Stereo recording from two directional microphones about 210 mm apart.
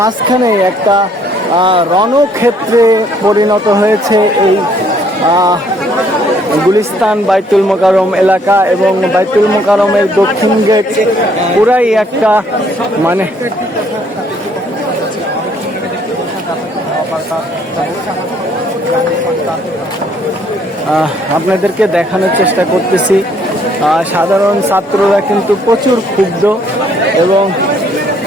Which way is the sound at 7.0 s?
Centre (ahead or behind).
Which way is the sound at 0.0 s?
20° right (ahead or behind).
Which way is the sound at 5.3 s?
20° right (ahead or behind).